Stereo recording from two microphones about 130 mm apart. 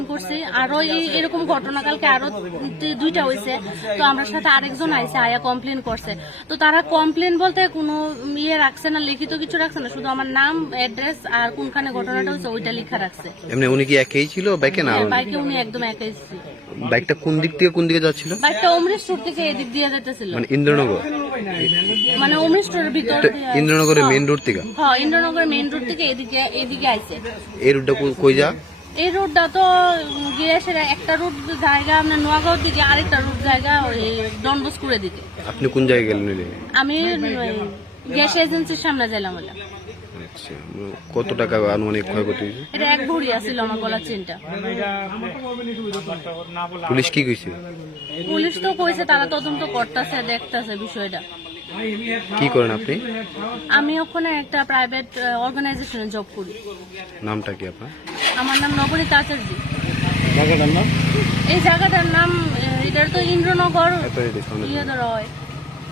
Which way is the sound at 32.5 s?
55° right (ahead or behind).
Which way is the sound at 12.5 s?
55° right (ahead or behind).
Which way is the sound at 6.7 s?
55° right (ahead or behind).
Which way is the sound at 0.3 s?
50° right (ahead or behind).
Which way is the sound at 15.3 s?
50° right (ahead or behind).